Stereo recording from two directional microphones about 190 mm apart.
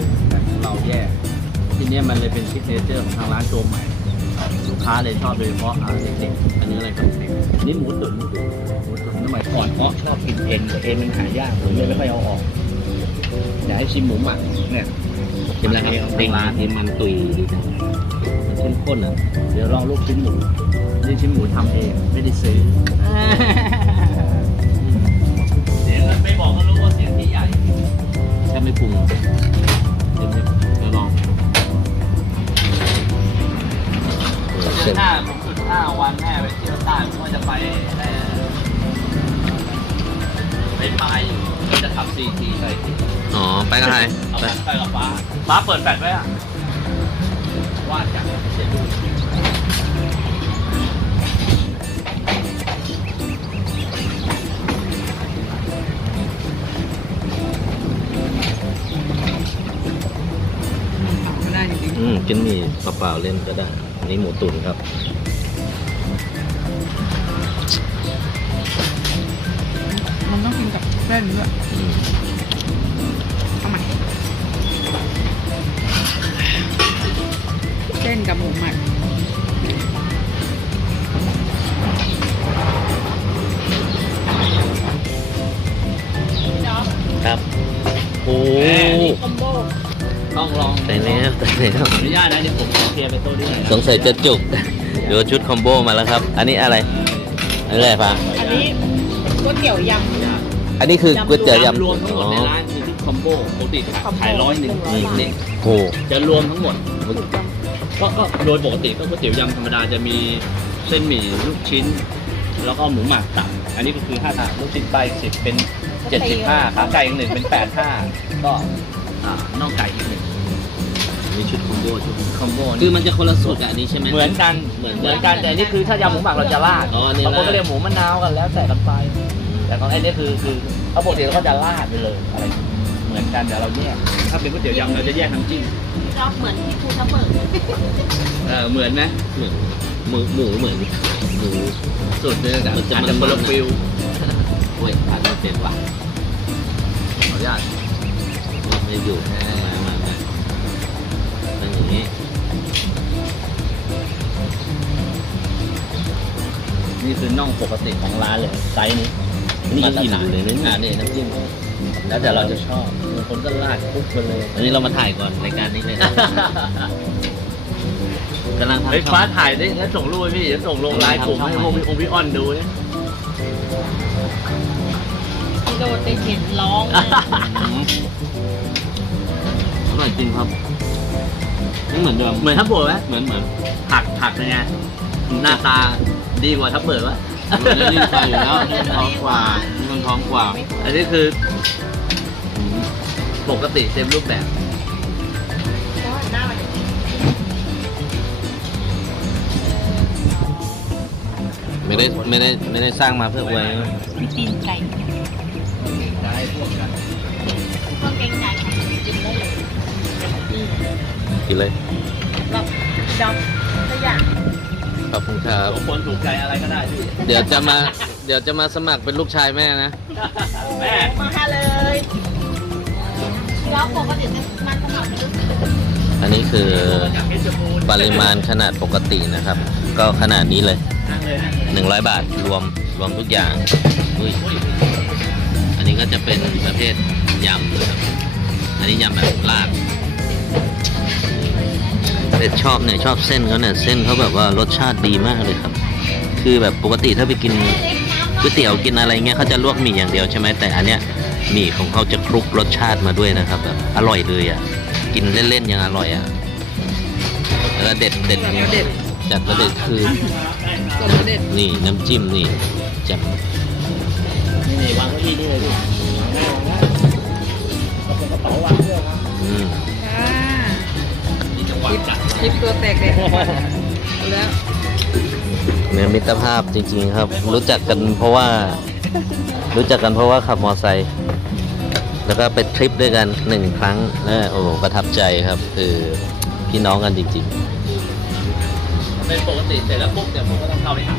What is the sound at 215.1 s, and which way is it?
Speech, 20° left (ahead or behind).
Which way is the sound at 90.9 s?
5° right (ahead or behind).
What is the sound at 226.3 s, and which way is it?
Speech, 20° left (ahead or behind).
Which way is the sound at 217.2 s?
25° left (ahead or behind).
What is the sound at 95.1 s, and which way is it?
Speech, 5° left (ahead or behind).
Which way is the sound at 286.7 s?
5° left (ahead or behind).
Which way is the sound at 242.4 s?
10° left (ahead or behind).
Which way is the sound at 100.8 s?
20° right (ahead or behind).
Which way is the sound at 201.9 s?
25° left (ahead or behind).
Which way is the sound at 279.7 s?
10° right (ahead or behind).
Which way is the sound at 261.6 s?
25° left (ahead or behind).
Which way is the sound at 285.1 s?
25° left (ahead or behind).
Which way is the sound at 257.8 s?
20° left (ahead or behind).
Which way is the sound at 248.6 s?
10° left (ahead or behind).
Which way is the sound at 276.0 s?
15° left (ahead or behind).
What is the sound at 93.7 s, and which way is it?
Speech, 25° right (ahead or behind).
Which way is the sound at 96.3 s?
10° right (ahead or behind).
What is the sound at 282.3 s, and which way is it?
Speech, 5° left (ahead or behind).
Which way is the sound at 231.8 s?
20° left (ahead or behind).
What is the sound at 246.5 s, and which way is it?
Speech, 10° left (ahead or behind).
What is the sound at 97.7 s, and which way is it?
Speech, 30° right (ahead or behind).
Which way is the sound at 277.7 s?
Centre (ahead or behind).